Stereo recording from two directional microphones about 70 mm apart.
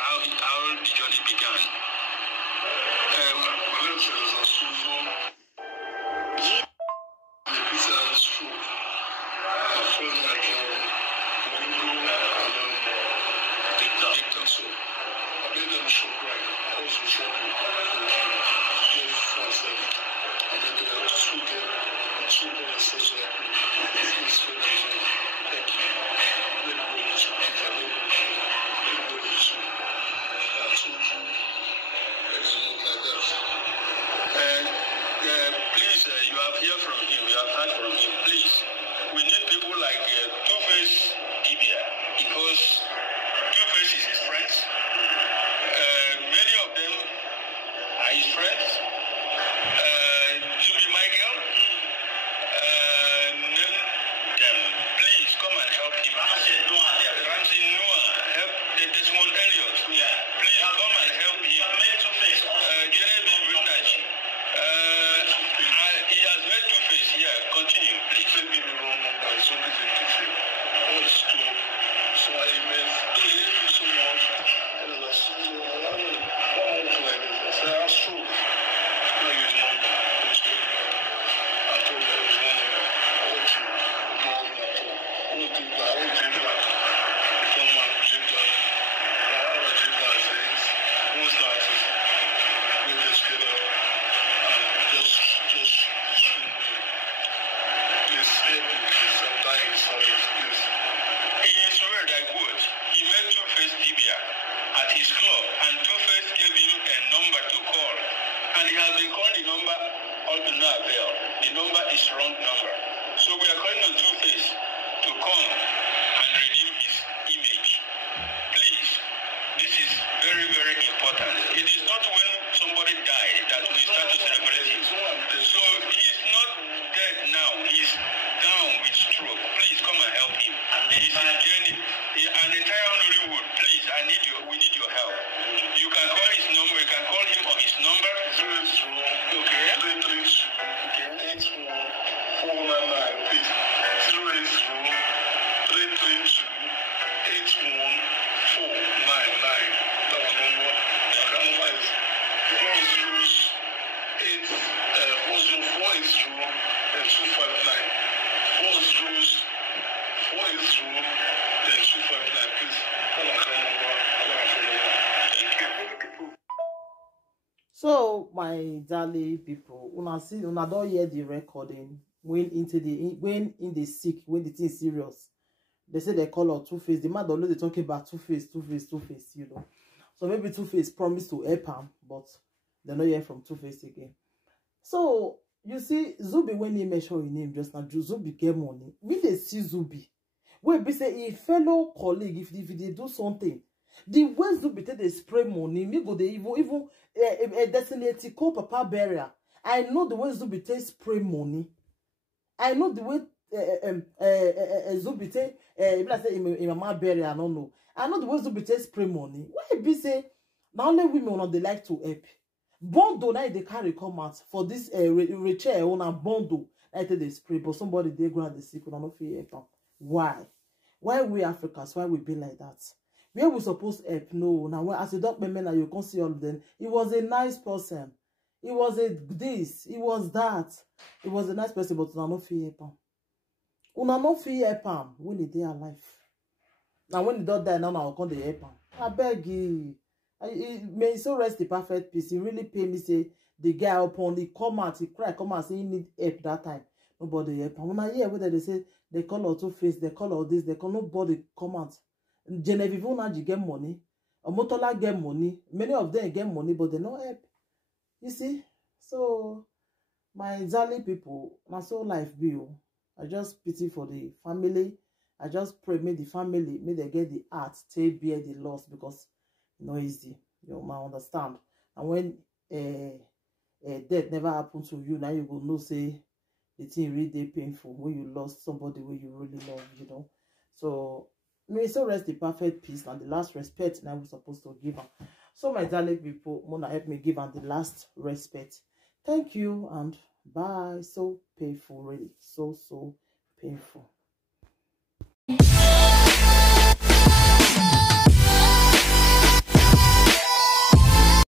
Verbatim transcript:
how, how the journey began. Um, So my darling people, una see, una don't hear the recording when into the when in the sick, when the thing is serious. They say they call her Two-Face. The man don't know they talking about Two-Face, Two-Face, Two-Face, you know. So maybe Two-Face promised to help him, but they don't hear from Two-Face again. So you see, Zubi, when he mentioned his name just now, Zubi get money. We they see Zubi. When we say a fellow colleague, if, if they do something, the way Zubi take they spray money, me go they even even a designated papa barrier. I know the way Zubi take spray money. I know the way uh, um uh, uh, Zubi take uh, if I say in my barrier, I don't know. I know the way Zubi take spray money. Why be say now only women on they like to help. Bondo now they carry come out for this uh, Rachel on a bondo. I tell they spray, but somebody they grant the sick. I don't feel help. Why? Why we Africans? Why we be like that? Where we supposed to help? No. Now when as a doctor man, you can see all of them. He was a nice person. He was a this. He was that. He was a nice person, but una no feel help. Una no feel help when he dey alive. Now when he don't die, now I come dey help him. I beg you. I, may so rest in perfect peace. He really pay me say the guy upon he come out, he cry, come out, say he need help that time. Nobody help. And when I hear whether they say they call her Two-Face, they call her this, they call nobody come out. Genevieve Unaji get money, Omotola get money, many of them get money, but they no help. You see? So my darling people, my soul life bill. I just pity for the family. I just pray may the family, may they get the heart, take bear the loss because no easy, you might understand. And when uh, uh, death never happened to you, now you go know say the thing really painful when you lost somebody where you really love, you know. So may so rest the perfect peace and the last respect now we're supposed to give them. So my darling people, Mona help me give them the last respect. Thank you and bye. So painful, really, so so painful.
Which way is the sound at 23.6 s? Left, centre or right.
Left.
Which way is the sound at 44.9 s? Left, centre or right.
Centre.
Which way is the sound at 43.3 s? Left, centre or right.
Left.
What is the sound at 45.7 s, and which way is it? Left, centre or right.
Sheep, left.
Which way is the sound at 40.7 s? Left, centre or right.
Left.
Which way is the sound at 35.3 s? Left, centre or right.
Left.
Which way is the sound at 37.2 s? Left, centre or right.
Left.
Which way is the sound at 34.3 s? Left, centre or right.
Left.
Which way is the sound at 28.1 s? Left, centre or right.
Left.